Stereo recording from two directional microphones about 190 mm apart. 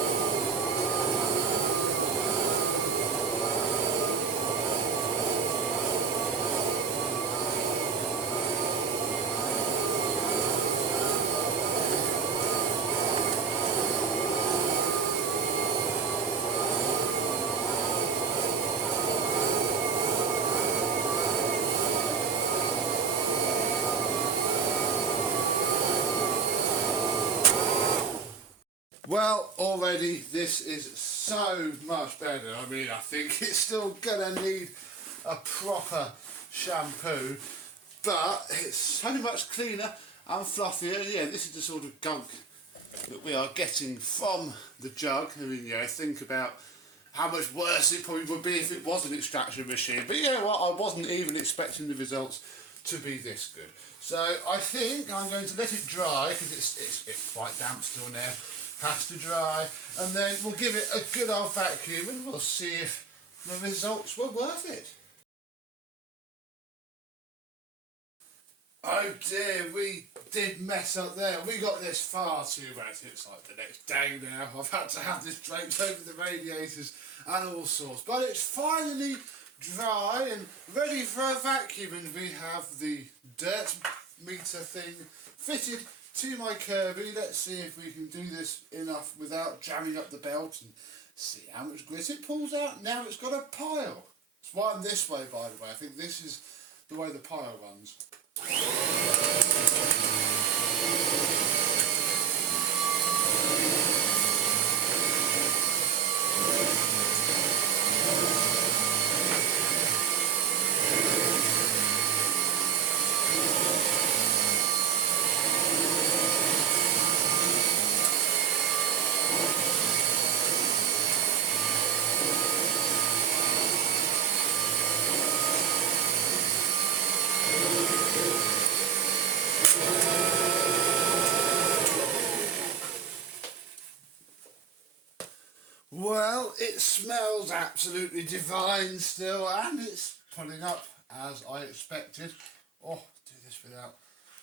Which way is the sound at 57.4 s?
20° left (ahead or behind).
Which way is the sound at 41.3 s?
30° left (ahead or behind).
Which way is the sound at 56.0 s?
15° left (ahead or behind).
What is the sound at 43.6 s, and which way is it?
Speech, 25° left (ahead or behind).